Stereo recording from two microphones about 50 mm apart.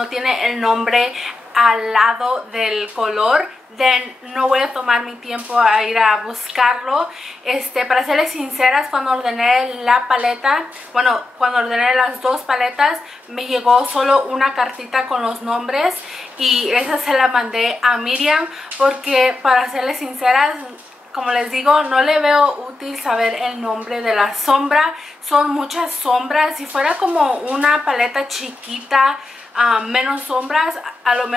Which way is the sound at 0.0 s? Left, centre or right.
Centre.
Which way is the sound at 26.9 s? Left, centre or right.
Right.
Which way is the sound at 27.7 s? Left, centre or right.
Centre.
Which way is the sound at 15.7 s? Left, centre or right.
Centre.